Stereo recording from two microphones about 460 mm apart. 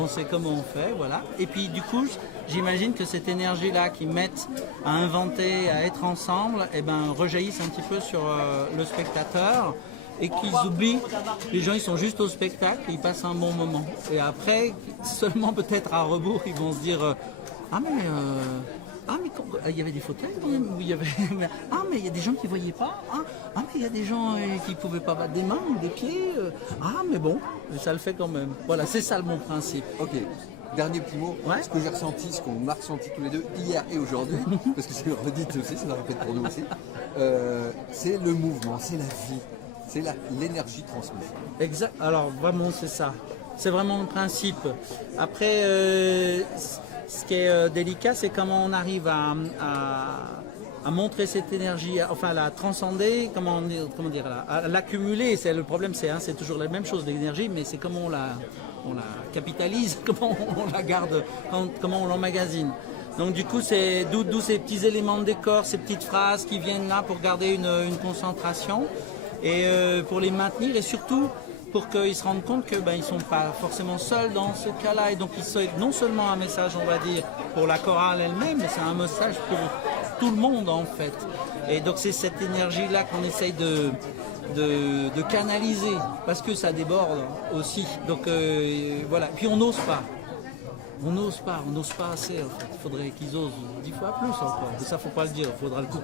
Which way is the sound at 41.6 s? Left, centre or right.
Right.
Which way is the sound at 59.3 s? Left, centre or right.
Right.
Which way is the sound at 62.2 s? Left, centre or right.
Right.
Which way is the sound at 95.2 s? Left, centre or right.
Right.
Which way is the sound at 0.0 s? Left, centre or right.
Right.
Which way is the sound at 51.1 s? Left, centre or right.
Right.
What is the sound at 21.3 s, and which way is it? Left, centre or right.
Speech, right.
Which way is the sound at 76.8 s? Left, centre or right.
Right.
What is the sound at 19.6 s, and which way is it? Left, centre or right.
Speech, right.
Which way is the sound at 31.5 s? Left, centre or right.
Right.